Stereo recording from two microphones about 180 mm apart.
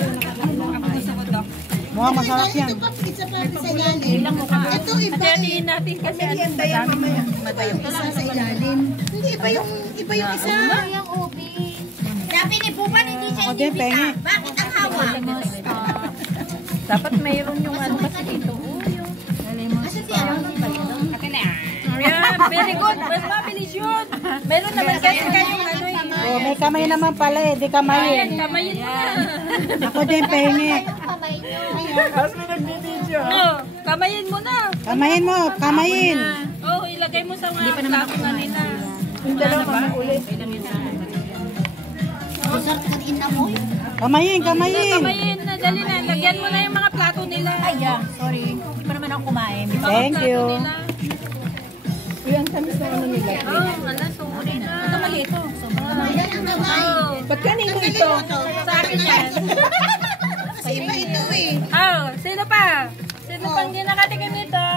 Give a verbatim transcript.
Mukhang masarap yan. Ito pa, isa pa sa ilalim. Ito iba. Hatiin natin kasi ano madami. Iba yung isa sa ilalim. Hindi, iba yung iba yung isa. Iba yung ubi. Sabi ni Pupan, hindi siya inibita. Bakit ang hawak? Dapat mayroon yung ano kasi dito. Kasi si ano ba yun? Akin na. Yeah, very good. Mas mabilis yun. Meron naman kasi kayong ano eh. Oh, may kamay naman pala eh. Di kamayin. Kamayin mo na. Ako din pahingi. Kasi nag-video. Oh, kamayin mo na. Kamayin mo. Kamayin. Oh, ilagay mo sa mga plako na nila. Yung dalawa pa ulit. Kamayin, kamayin. Kamayin na. Dali na. Lagyan mo na yung mga plato nila. Ay, yeah. Sorry. Hindi pa naman ako kumain. Thank you. Iyan kami sa ano nila. Oh, ala, sorry na. Ito mali ito. Ba't kanino ito? Sa akin yan. Sa iba ito eh. Oh, sino pa? Sino pang hindi nakatikim nito?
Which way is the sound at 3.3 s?
60° left (ahead or behind).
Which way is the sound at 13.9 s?
75° left (ahead or behind).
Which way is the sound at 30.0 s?
5° right (ahead or behind).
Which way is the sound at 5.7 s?
20° left (ahead or behind).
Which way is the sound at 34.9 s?
Centre (ahead or behind).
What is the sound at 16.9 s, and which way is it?
Speech, 15° left (ahead or behind).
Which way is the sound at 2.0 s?
Centre (ahead or behind).